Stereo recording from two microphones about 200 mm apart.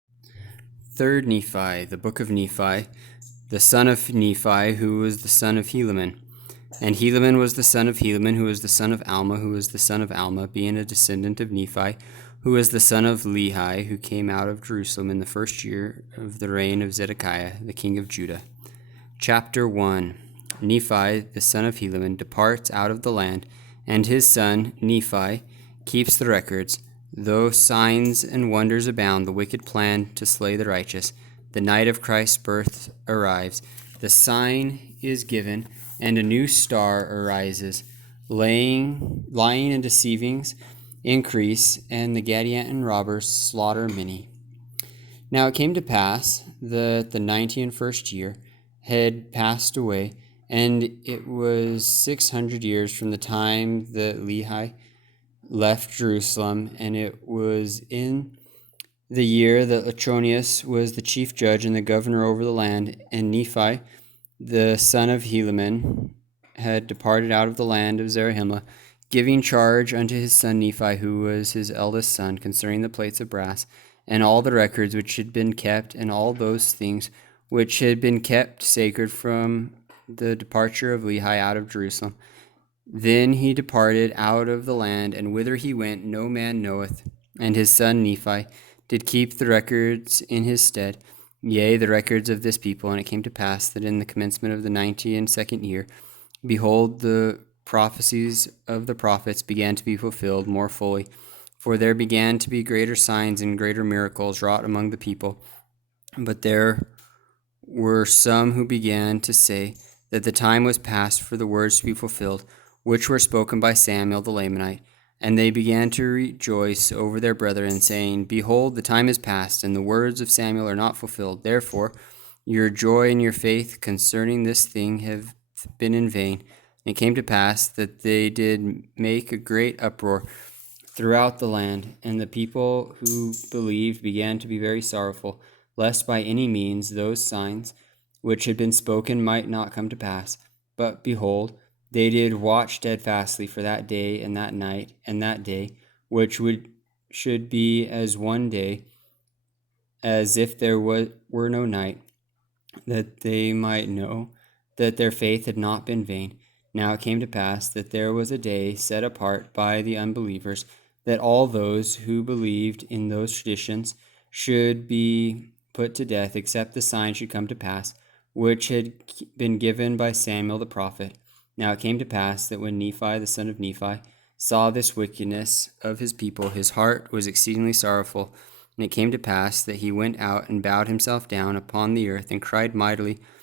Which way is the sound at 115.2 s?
55° right (ahead or behind).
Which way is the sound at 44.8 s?
25° right (ahead or behind).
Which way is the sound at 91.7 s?
50° right (ahead or behind).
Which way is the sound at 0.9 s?
50° right (ahead or behind).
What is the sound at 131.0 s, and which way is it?
Speech, 35° right (ahead or behind).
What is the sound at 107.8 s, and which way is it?
Speech, 55° right (ahead or behind).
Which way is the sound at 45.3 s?
25° right (ahead or behind).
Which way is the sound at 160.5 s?
35° right (ahead or behind).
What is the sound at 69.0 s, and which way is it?
Speech, 50° right (ahead or behind).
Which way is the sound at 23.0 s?
55° right (ahead or behind).